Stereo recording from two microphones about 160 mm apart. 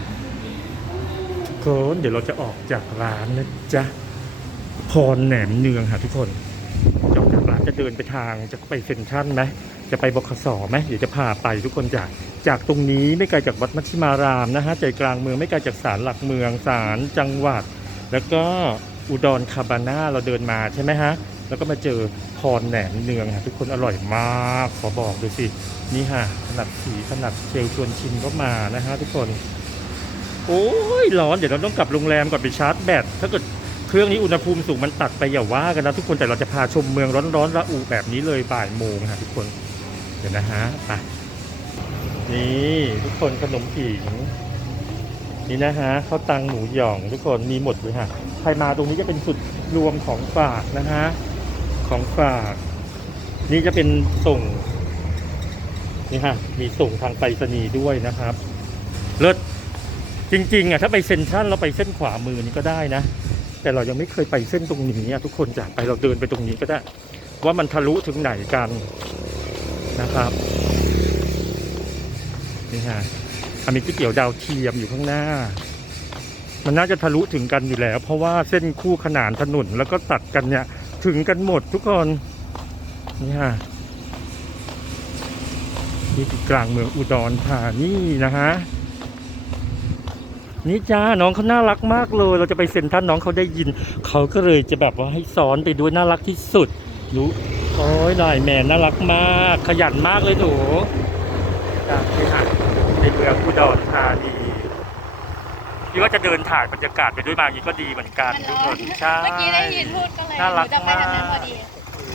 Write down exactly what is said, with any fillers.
ก็เดี๋ยวเราจะออกจากร้านนะจ๊ะพรแหนมเนืองค่ะทุกคนจะออกจากร้านจะเดินไปทางจะไปเซ็นทรัลไหมจะไปบขสไหมเดี๋ยวจะพาไปทุกคนจากจากตรงนี้ไม่ไกลจากวัดมัชชิมารามนะฮะใจกลางเมืองไม่ไกลจากศาลหลักเมืองศาลจังหวัดแล้วก็อุดรคาบาน่าเราเดินมาใช่ไหมฮะแล้วก็มาเจอพรแหนมเนืองค่ะทุกคนอร่อยมากขอบอกดูสินี่ฮะขนาดสีขนาดเชลชวนชิมก็มานะฮะทุกคนโอ้ยร้อนเดี๋ยวเราต้องกลับโรงแรมก่อนไปชาร์จแบตถ้าเกิดเครื่องนี้อุณหภูมิสูงมันตัดไปอย่าว่ากันนะทุกคนแต่เราจะพาชมเมืองร้อนๆระอุแบบนี้เลยบ่ายโมงค่ะทุกคนเดี๋ยวนะฮะไปนี่ทุกคนขนมผิงนี่นะฮะข้าวตังหมูหย่องทุกคนมีหมดเลยฮะใครมาตรงนี้จะเป็นสุดรวมของฝากนะฮะของฝากนี่จะเป็นส่งนี่ฮะมีส่งทางไปรษณีย์ด้วยนะครับเลิศจริงๆอ่ะถ้าไปเซ็นทรัลเราไปเส้นขวามือนี่ก็ได้นะแต่เรายังไม่เคยไปเส้นตรงนี้อ่ะทุกคนจากไปเราเดินไปตรงนี้ก็ได้ว่ามันทะลุถึงไหนกันนะครับนี่ฮะมีก๋วยเตี๋ยวดาวเทียมอยู่ข้างหน้ามันน่าจะทะลุถึงกันอยู่แล้วเพราะว่าเส้นคู่ขนานถนนแล้วก็ตัดกันเนี่ยถึงกันหมดทุกคนนี่ฮะนี่คือกลางเมืองอุดรธานีนะฮะนี่จ้าน้องเขาน่ารักมากเลยเราจะไปเซ็นทรัลน้องเขาได้ยินเขาก็เลยจะแบบว่าให้สอนไปด้วยน่ารักที่สุดรู้โอ้ยไลน์แมนน่ารักมากขยันมากเลยหนูจ้านี่ฮะในเมืองอุดรธานีที่ว่าจะเดินถ่ายบรรยากาศไปด้วยมาอย่างนี้ก็ดีเหมือนกันทุกคนใช่เมื่อกี้ได้ยินพูดก็เลยน่ารักมาก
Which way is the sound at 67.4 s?
Centre (ahead or behind).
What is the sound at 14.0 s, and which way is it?
Speech, centre (ahead or behind).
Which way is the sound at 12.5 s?
15° left (ahead or behind).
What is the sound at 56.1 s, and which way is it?
Speech, 5° right (ahead or behind).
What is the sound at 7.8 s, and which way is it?
Speech, 5° left (ahead or behind).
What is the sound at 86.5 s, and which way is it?
Speech, 10° left (ahead or behind).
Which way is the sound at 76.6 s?
5° left (ahead or behind).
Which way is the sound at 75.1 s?
10° left (ahead or behind).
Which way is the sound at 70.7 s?
80° right.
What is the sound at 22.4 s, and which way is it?
Speech, 5° right (ahead or behind).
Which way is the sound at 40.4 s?
Centre (ahead or behind).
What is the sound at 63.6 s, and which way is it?
Speech, 15° left (ahead or behind).